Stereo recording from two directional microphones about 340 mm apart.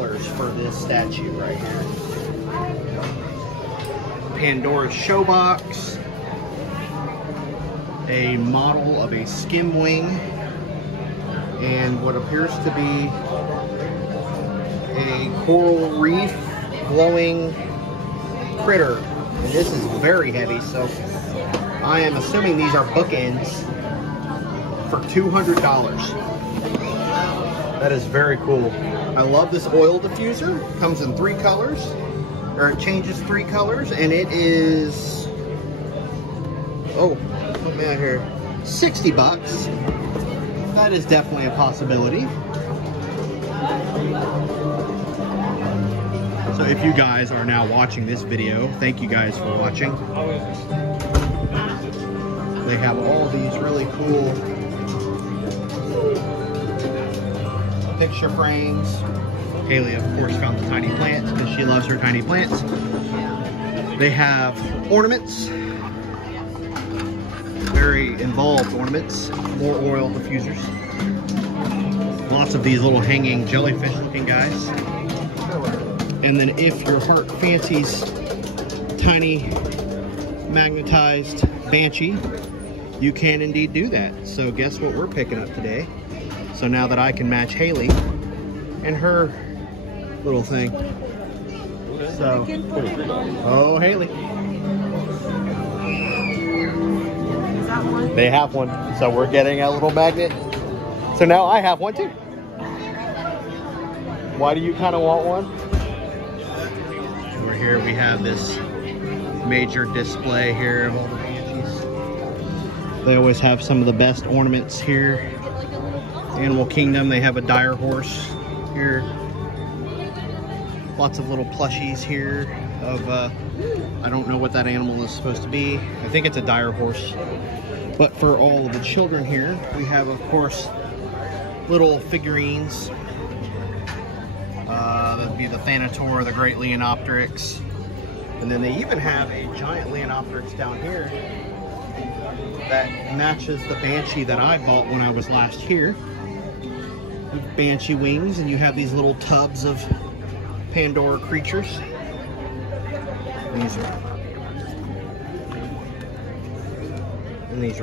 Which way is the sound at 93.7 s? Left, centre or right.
Centre.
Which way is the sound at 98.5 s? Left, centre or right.
Centre.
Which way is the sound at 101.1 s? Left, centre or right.
Centre.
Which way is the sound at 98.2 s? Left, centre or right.
Centre.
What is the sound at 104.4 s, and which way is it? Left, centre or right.
Speech, centre.